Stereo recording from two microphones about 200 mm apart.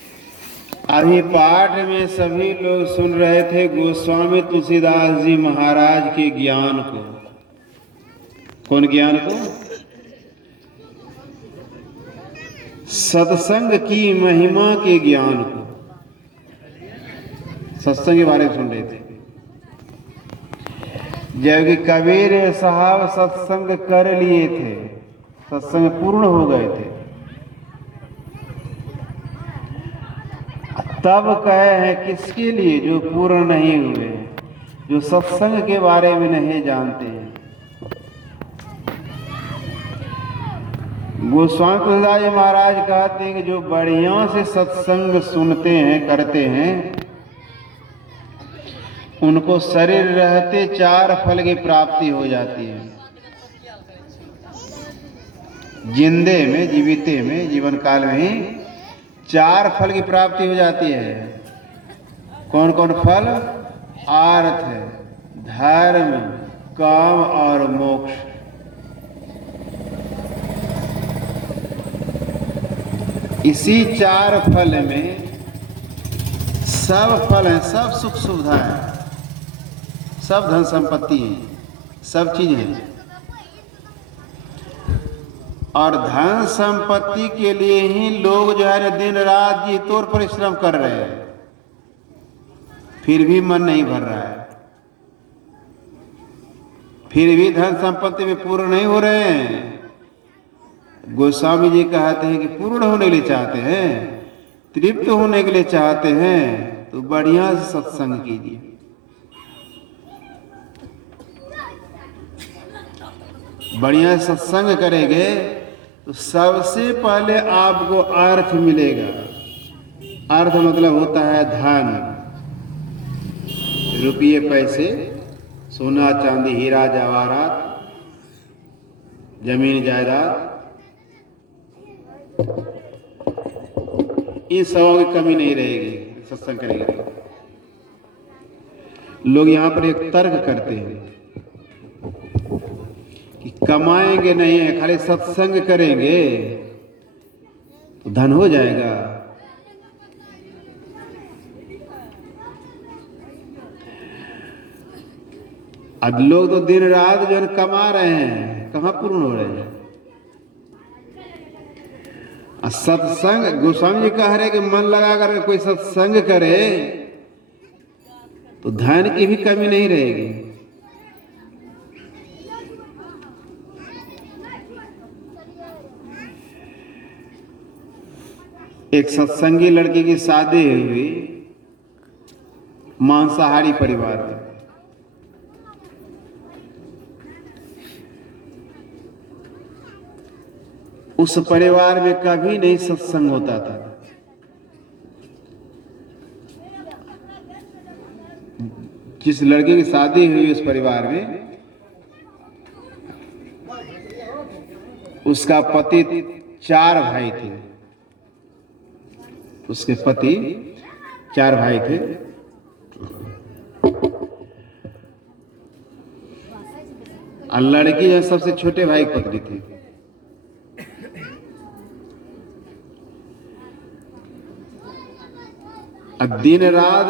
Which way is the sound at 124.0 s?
50° right (ahead or behind).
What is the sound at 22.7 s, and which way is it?
Speech, 40° right (ahead or behind).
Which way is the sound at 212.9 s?
45° right (ahead or behind).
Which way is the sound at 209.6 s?
55° right (ahead or behind).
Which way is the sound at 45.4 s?
40° right (ahead or behind).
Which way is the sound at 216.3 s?
45° right (ahead or behind).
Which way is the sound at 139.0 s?
45° right (ahead or behind).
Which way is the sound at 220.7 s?
50° left (ahead or behind).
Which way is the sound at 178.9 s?
45° right (ahead or behind).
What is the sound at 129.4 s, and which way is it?
A man's voice, 45° right (ahead or behind).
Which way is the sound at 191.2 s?
45° right (ahead or behind).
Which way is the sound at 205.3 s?
70° right (ahead or behind).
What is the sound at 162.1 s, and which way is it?
Speech, 45° right (ahead or behind).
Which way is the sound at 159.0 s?
45° right (ahead or behind).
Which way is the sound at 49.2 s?
40° right (ahead or behind).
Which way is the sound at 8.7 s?
55° right (ahead or behind).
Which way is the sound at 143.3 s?
45° right (ahead or behind).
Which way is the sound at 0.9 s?
50° right (ahead or behind).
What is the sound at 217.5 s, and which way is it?
A man's voice, 50° right (ahead or behind).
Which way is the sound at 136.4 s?
45° right (ahead or behind).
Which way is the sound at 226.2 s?
50° right (ahead or behind).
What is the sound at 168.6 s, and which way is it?
Speech, 45° right (ahead or behind).